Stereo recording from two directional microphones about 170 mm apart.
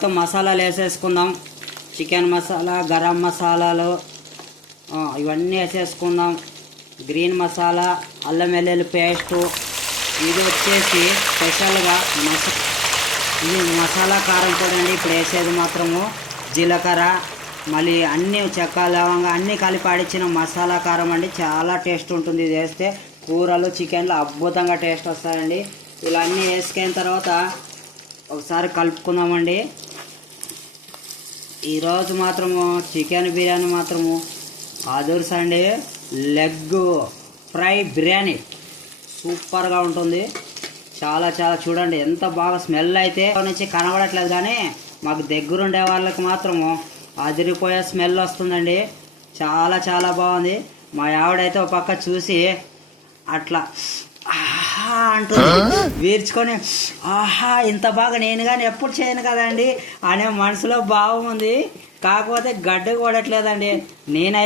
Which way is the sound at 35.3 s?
45° left (ahead or behind).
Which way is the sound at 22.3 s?
45° left (ahead or behind).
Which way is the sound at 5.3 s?
50° left (ahead or behind).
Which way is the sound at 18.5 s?
45° left (ahead or behind).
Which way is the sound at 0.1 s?
40° left (ahead or behind).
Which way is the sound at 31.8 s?
40° left (ahead or behind).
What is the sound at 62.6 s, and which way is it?
Speech, 40° left (ahead or behind).